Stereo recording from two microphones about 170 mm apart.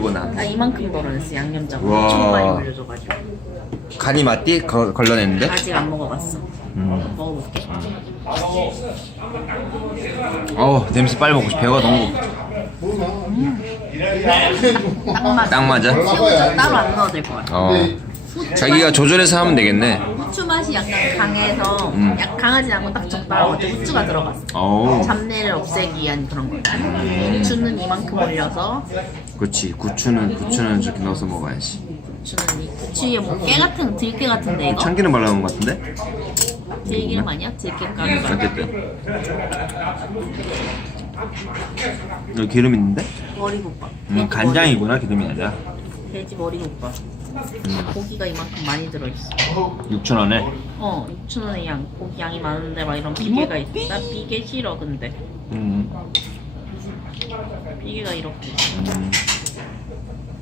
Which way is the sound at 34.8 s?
Centre (ahead or behind).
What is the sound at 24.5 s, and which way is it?
Speech, 5° left (ahead or behind).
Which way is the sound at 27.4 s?
20° left (ahead or behind).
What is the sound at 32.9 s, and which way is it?
A woman's voice, 25° left (ahead or behind).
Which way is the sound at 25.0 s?
20° left (ahead or behind).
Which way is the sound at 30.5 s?
10° left (ahead or behind).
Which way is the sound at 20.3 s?
25° left (ahead or behind).